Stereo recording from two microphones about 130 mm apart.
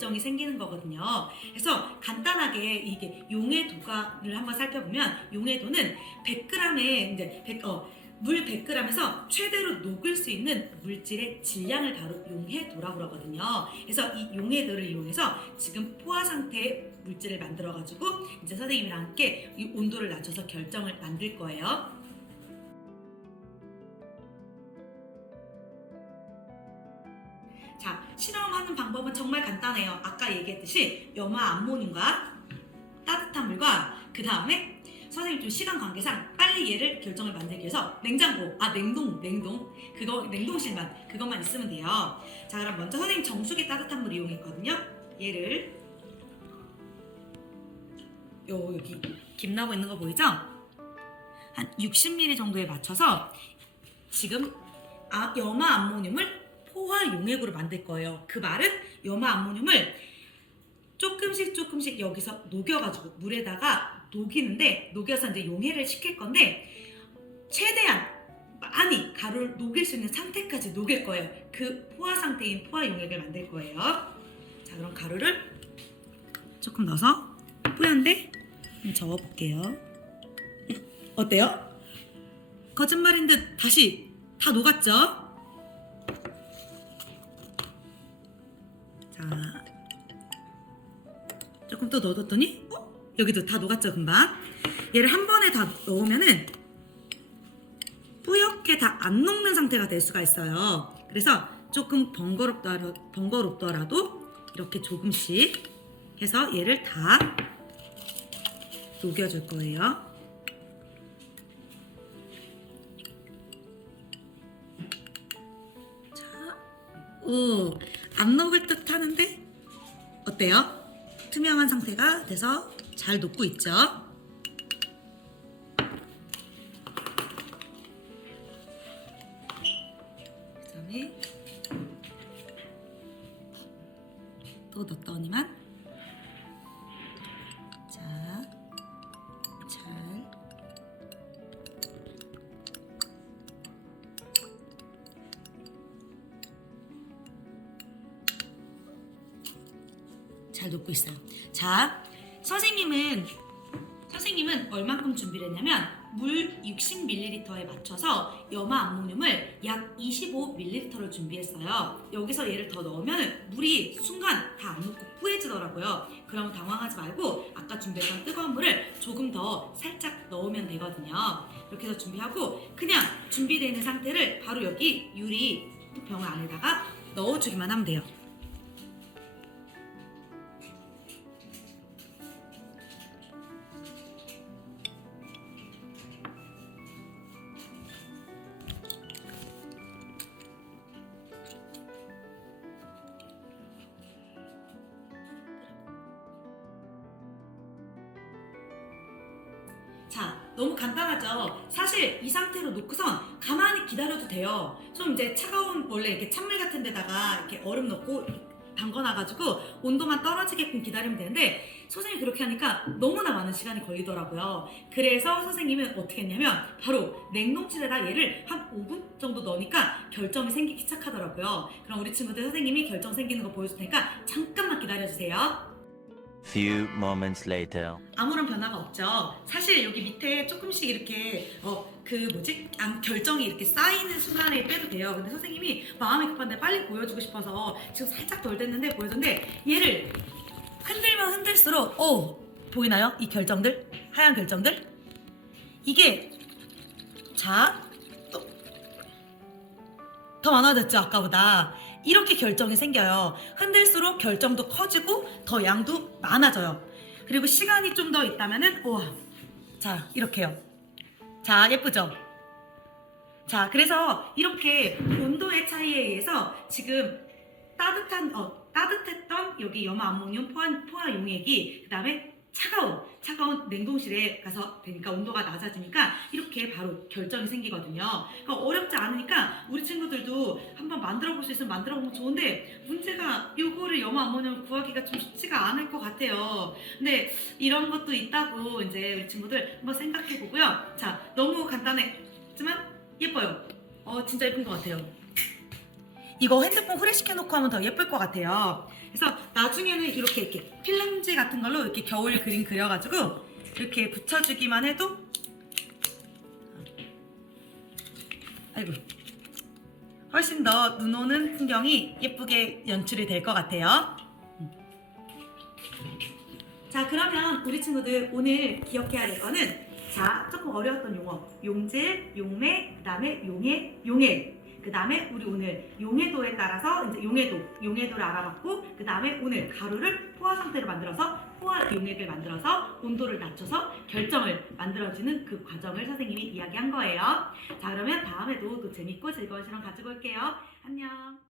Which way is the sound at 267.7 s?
10° left (ahead or behind).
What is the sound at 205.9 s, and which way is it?
A woman's voice, 5° left (ahead or behind).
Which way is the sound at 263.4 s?
20° left (ahead or behind).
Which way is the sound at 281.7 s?
15° left (ahead or behind).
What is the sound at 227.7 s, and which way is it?
A woman's voice, centre (ahead or behind).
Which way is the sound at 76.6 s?
20° left (ahead or behind).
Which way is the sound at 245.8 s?
50° left (ahead or behind).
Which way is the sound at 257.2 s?
10° left (ahead or behind).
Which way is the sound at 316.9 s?
Centre (ahead or behind).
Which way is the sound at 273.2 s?
15° left (ahead or behind).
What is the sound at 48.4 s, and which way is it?
A woman's voice, 5° left (ahead or behind).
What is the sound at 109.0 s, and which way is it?
A woman's voice, 20° left (ahead or behind).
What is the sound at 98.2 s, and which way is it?
A woman's voice, 20° left (ahead or behind).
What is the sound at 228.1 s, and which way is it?
A woman's voice, 20° left (ahead or behind).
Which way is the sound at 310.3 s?
15° right (ahead or behind).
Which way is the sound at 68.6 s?
5° left (ahead or behind).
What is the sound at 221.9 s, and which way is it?
Speech, 10° left (ahead or behind).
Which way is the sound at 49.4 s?
10° right (ahead or behind).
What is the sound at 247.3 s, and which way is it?
Speech, 35° left (ahead or behind).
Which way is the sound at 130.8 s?
5° left (ahead or behind).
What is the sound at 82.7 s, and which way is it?
A man's voice, 30° left (ahead or behind).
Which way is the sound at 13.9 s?
5° left (ahead or behind).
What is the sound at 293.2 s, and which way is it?
A man's voice, 15° left (ahead or behind).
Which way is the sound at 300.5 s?
15° right (ahead or behind).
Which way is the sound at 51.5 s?
Centre (ahead or behind).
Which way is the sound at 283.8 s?
10° left (ahead or behind).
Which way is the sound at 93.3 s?
25° left (ahead or behind).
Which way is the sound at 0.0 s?
5° left (ahead or behind).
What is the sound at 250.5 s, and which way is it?
Speech, 45° left (ahead or behind).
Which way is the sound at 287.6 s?
10° left (ahead or behind).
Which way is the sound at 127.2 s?
5° left (ahead or behind).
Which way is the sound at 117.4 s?
35° left (ahead or behind).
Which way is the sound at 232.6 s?
5° left (ahead or behind).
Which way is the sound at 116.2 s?
25° left (ahead or behind).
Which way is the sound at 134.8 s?
35° left (ahead or behind).